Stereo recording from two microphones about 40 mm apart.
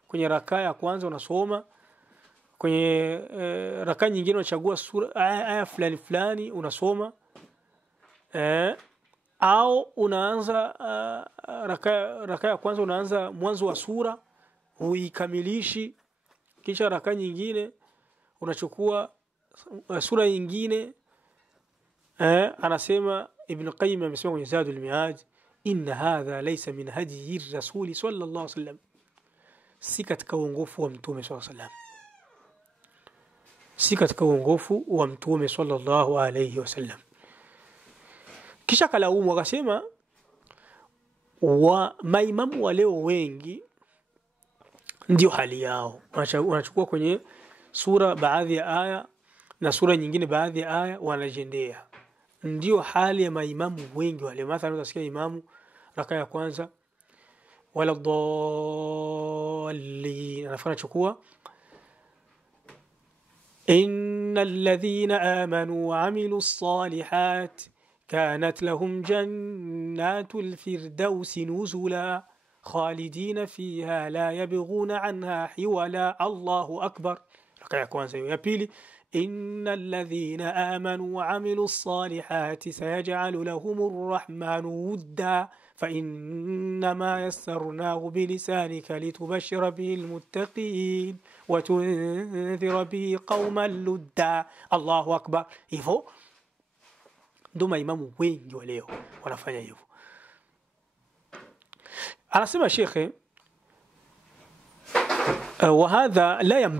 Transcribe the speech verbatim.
kwenye rakaa ya kwanza unasoma, kwenye e, rakaa nyingine unachagua sura aya, aya fulani fulani unasoma, eh au unaanza uh, rakaa rakaa ya kwanza unaanza mwanzo wa sura huikamilishi, kisha rakaa nyingine unachukua uh, sura nyingine. eh anasema Ibn Qayyim amesema kwenye Zadul Mi'ad, inna hadha laysa min hadiyi ar-rasul sallallahu alayhi wasallam, si katika uongofu wa mtume sallallahu alayhi wasallam, si katika uongofu wa mtume sallallahu alayhi wasallam. Kisha kalaumu akasema wa maimamu wa leo wengi ndio hali yao, wanachukua kwenye sura baadhi ya aya na sura nyingine baadhi ya aya wanajendea. Ndio hali ya maimamu wengi wale. Mathalan utasikia imamu raka ya kwanza wala dhalli anafanya chukua innal ladhina amanu wa amilus salihat كانت لهم جنات الفردوس نزلا خالدين فيها لا يبغون عنها حولا. الله أكبر. ركعة كوانسا يا بيلي إن الذين آمنوا وعملوا الصالحات سيجعل لهم الرحمن ودا فإنما يسرناه بلسانك لتبشر به المتقين وتنذر به قوما لدا. الله أكبر. إيفو ndo maimamu wengi wa leo wanafanya hivyo. Anasema shekhe wa hadha la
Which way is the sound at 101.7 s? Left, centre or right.
Right.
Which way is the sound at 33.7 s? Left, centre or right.
Right.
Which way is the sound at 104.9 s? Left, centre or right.
Centre.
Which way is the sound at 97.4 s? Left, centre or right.
Right.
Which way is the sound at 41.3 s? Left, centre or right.
Right.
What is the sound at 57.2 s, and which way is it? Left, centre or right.
Mantra, right.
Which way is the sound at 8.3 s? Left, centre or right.
Right.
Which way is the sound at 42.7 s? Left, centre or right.
Right.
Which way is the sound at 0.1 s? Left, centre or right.
Right.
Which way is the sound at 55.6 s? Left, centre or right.
Right.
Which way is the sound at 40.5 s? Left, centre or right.
Right.